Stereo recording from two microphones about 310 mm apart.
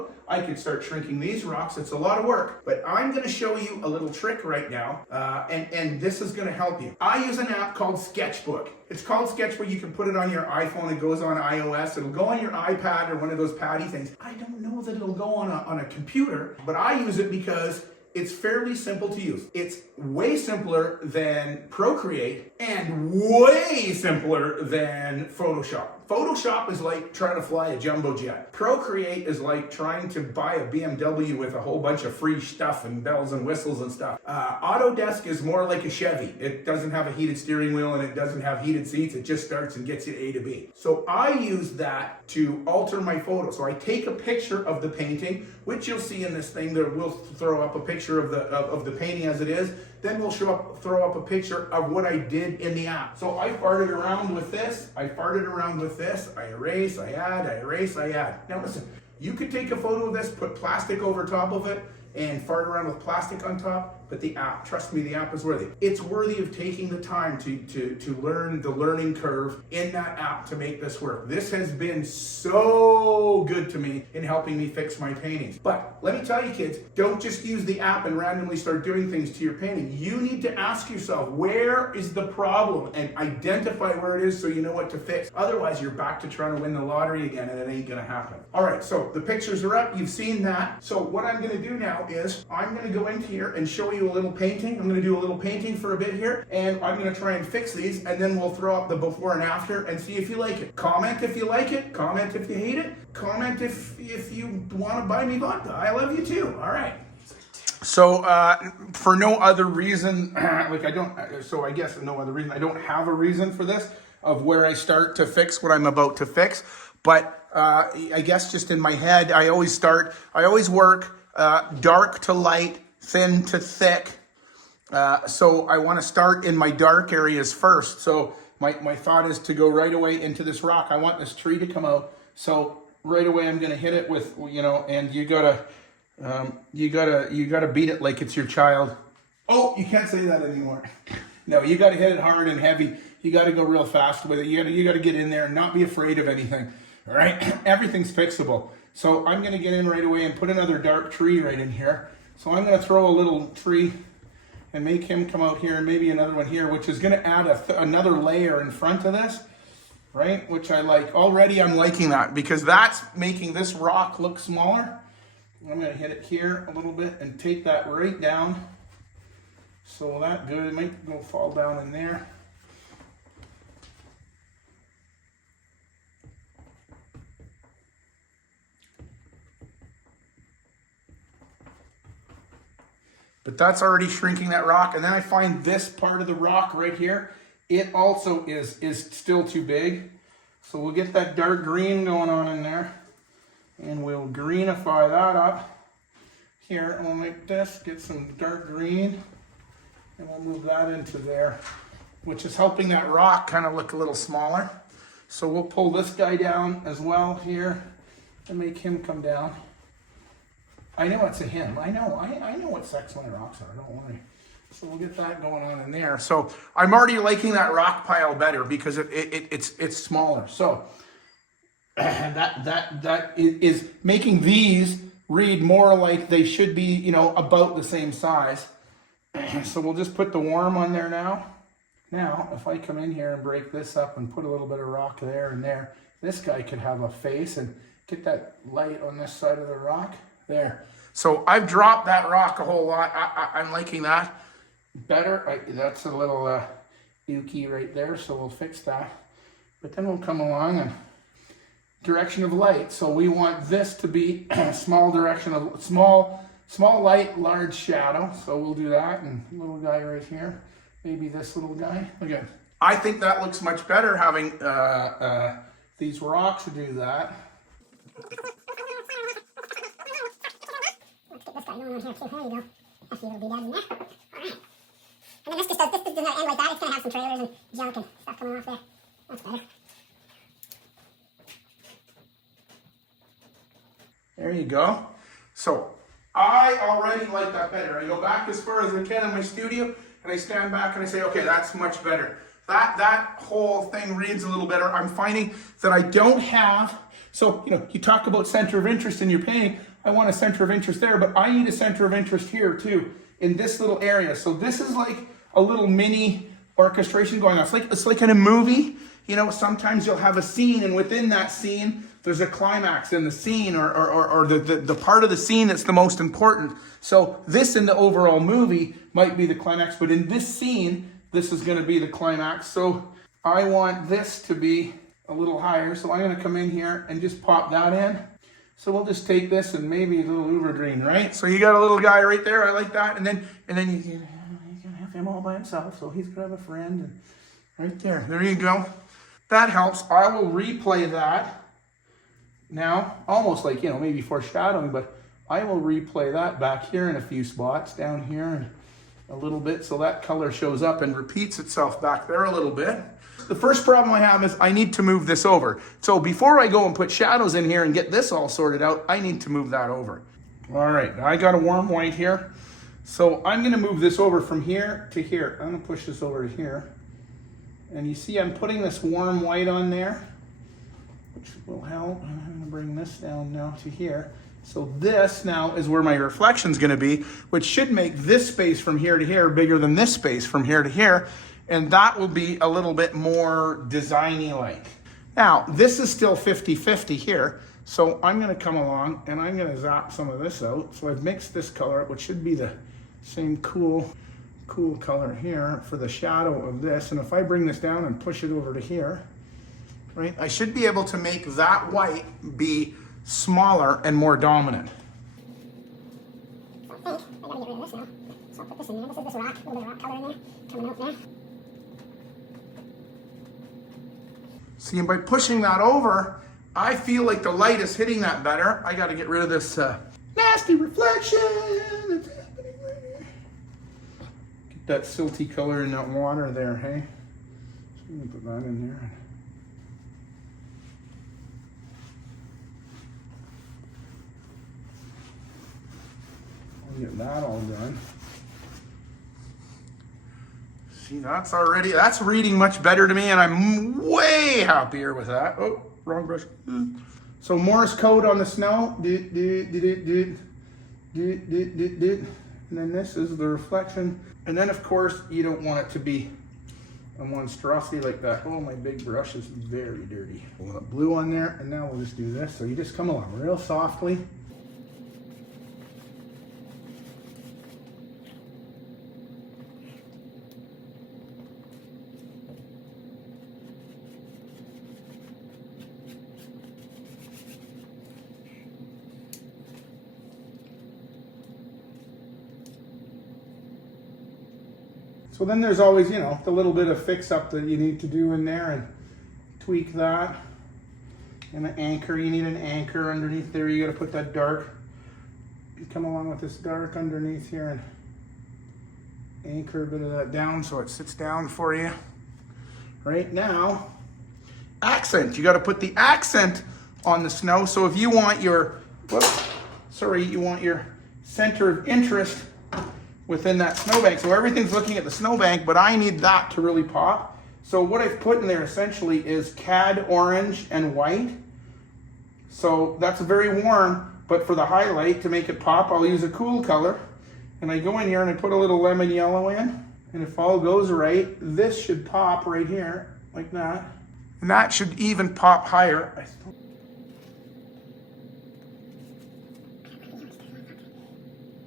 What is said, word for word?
I could start shrinking these rocks. It's a lot of work, but I'm going to show you a little trick right now, uh, and, and this is going to help you. I use an app called Sketchbook. It's called Sketchbook. You can put it on your iPhone. It goes on iOS. It'll go on your iPad or one of those paddy things. I don't know that it'll go on a, on a computer, but I use it because it's fairly simple to use. It's way simpler than Procreate and way simpler than Photoshop. Photoshop is like trying to fly a jumbo jet. Procreate is like trying to buy a B M W with a whole bunch of free stuff and bells and whistles and stuff. Uh, Autodesk is more like a Chevy. It doesn't have a heated steering wheel and it doesn't have heated seats. It just starts and gets you A to B. So I use that to alter my photo. So I take a picture of the painting, which you'll see in this thing. There we'll throw up a picture of the of, of the painting as it is. Then we'll show up, throw up a picture of what I did in the app. So I farted around with this, I farted around with this, I erase, I add, I erase, I add. Now listen, you could take a photo of this, put plastic over top of it, and fart around with plastic on top, but the app, trust me, the app is worthy. It's worthy of taking the time to, to, to learn the learning curve in that app to make this work. This has been so good to me in helping me fix my paintings. But let me tell you kids, don't just use the app and randomly start doing things to your painting. You need to ask yourself, where is the problem? And identify where it is so you know what to fix. Otherwise, you're back to trying to win the lottery again and it ain't gonna happen. All right, so the pictures are up, you've seen that. So what I'm gonna do now is I'm going to go in here and show you a little painting. I'm going to do a little painting for a bit here, and I'm going to try and fix these, and then we'll throw up the before and after and see if you like it. Comment if you like it. Comment if you hate it. Comment if if you want to buy me vodka. I love you too. All right. So uh, for no other reason, like I don't, so I guess no other reason, I don't have a reason for this of where I start to fix what I'm about to fix. But uh, I guess just in my head, I always start, I always work Uh, dark to light, thin to thick. Uh, so I want to start in my dark areas first. So my, my thought is to go right away into this rock. I want this tree to come out. So right away I'm going to hit it with, you know, and you gotta, um, you gotta, you gotta beat it like it's your child. Oh, you can't say that anymore. No, you gotta hit it hard and heavy. You gotta go real fast with it. You gotta, you gotta get in there and not be afraid of anything. All right, everything's fixable. So I'm going to get in right away and put another dark tree right in here. So I'm going to throw a little tree and make him come out here, and maybe another one here, which is going to add a th another layer in front of this, right? Which I like. Already I'm liking that because that's making this rock look smaller. I'm going to hit it here a little bit and take that right down. So that good. It might go fall down in there. But that's already shrinking that rock. And then I find this part of the rock right here, it also is, is still too big. So we'll get that dark green going on in there. And we'll greenify that up. Here, and we'll make this, get some dark green. And we'll move that into there, which is helping that rock kind of look a little smaller. So we'll pull this guy down as well here and make him come down. I know it's a him. I know. I, I know what sex my rocks are. Don't worry. So we'll get that going on in there. So I'm already liking that rock pile better because it, it, it it's it's smaller. So that that that is making these read more like they should be, you know, about the same size. So we'll just put the worm on there now. Now, if I come in here and break this up and put a little bit of rock there and there, this guy could have a face and get that light on this side of the rock. There. So I've dropped that rock a whole lot. I, I, I'm liking that better. I, that's a little uh, dookie right there, so we'll fix that. But then we'll come along and direction of light. So we want this to be small direction of small, small light, large shadow. So we'll do that. And little guy right here. Maybe this little guy. Again, I think that looks much better having uh, uh, these rocks do that. Going on here too. There you go. That's a little bit in there. Alright. And then this just does, this does not end like that. It's going to have some trailers and junk and stuff coming off there. That's better. There you go. So I already like that better. I go back as far as I can in my studio and I stand back and I say, okay, that's much better. That, that whole thing reads a little better. I'm finding that I don't have, so, you know, you talk about center of interest in your painting. I want a center of interest there, but I need a center of interest here too, in this little area. So this is like a little mini orchestration going on. It's like, it's like in a movie, you know, sometimes you'll have a scene and within that scene, there's a climax in the scene or, or, or, or the, the, the part of the scene that's the most important. So this in the overall movie might be the climax, but in this scene, this is gonna be the climax. So I want this to be a little higher. So I'm gonna come in here and just pop that in. So we'll just take this and maybe a little Ubergreen, right? So you got a little guy right there, I like that. And then and then you, you can have him all by himself. So he's gonna have a friend and right there, there you go. That helps. I will replay that now, almost like, you know, maybe foreshadowing, but I will replay that back here in a few spots, down here and a little bit, so that color shows up and repeats itself back there a little bit. The first problem I have is I need to move this over. So before I go and put shadows in here and get this all sorted out, I need to move that over. All right, I got a warm white here. So I'm gonna move this over from here to here. I'm gonna push this over to here. And you see I'm putting this warm white on there, which will help. I'm gonna bring this down now to here. So this now is where my reflection's gonna be, which should make this space from here to here bigger than this space from here to here. And that will be a little bit more designy like. Now, this is still fifty fifty here. So I'm gonna come along and I'm gonna zap some of this out. So I've mixed this color, which should be the same cool, cool color here for the shadow of this. And if I bring this down and push it over to here, right, I should be able to make that white be smaller and more dominant. I think I gotta get rid of this now. So I'll put this in there. This is this rock, a little bit of rock color in there, coming out there. See, and by pushing that over, I feel like the light is hitting that better. I gotta get rid of this uh, nasty reflection that's happening right here. Get that silty color in that water there, hey? So let me put that in there. Get that all done. See, that's already, that's reading much better to me and I'm way happier with that. Oh, wrong brush. So Morse code on the snow. Do, do, do, do, do, do, do, do, do. And then this is the reflection. And then of course, you don't want it to be a monstrosity like that. Oh, my big brush is very dirty. We'll put blue on there and now we'll just do this. So you just come along real softly. So then there's always, you know, the little bit of fix up that you need to do in there and tweak that. And an anchor, you need an anchor underneath there. You got to put that dark, you come along with this dark underneath here and anchor a bit of that down so it sits down for you. Right now, accent, you got to put the accent on the snow. So if you want your, whoops, sorry, you want your center of interest within that snowbank. So everything's looking at the snowbank, but I need that to really pop. So what I've put in there essentially is cad orange and white. So that's very warm, but for the highlight to make it pop, I'll use a cool color. And I go in here and I put a little lemon yellow in. And if all goes right, this should pop right here, like that. And that should even pop higher.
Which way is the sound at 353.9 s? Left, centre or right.
Left.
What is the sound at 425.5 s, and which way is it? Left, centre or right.
Speech, centre.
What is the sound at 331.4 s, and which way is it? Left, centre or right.
Speech, centre.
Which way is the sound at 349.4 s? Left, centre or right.
Centre.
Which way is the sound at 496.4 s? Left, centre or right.
Centre.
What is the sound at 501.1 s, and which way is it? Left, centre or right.
Speech, centre.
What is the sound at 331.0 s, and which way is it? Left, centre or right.
Speech, right.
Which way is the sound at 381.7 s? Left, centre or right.
Centre.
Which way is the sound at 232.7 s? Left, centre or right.
Right.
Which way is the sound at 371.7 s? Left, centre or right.
Centre.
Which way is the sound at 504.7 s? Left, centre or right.
Centre.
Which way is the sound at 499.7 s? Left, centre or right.
Centre.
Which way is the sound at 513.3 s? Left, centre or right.
Centre.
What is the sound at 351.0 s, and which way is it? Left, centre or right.
Speech, centre.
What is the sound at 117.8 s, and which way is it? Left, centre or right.
Speech, centre.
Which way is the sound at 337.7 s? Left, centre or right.
Centre.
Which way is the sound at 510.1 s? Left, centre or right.
Centre.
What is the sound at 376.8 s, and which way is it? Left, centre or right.
Speech, centre.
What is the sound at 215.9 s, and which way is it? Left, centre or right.
A man's voice, centre.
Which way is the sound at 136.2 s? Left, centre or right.
Centre.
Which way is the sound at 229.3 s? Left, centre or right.
Centre.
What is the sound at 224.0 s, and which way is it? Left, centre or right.
Speech, right.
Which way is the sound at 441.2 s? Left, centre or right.
Centre.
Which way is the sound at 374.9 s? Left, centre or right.
Centre.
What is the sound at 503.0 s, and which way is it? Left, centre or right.
Speech, left.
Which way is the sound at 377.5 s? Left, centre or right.
Left.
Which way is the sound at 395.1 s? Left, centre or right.
Left.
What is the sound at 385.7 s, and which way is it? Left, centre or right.
Speech, left.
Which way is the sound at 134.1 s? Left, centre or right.
Centre.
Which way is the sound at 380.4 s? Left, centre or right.
Centre.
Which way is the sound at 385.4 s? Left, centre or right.
Centre.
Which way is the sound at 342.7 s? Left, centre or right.
Centre.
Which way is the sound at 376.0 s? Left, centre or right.
Centre.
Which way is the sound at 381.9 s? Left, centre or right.
Centre.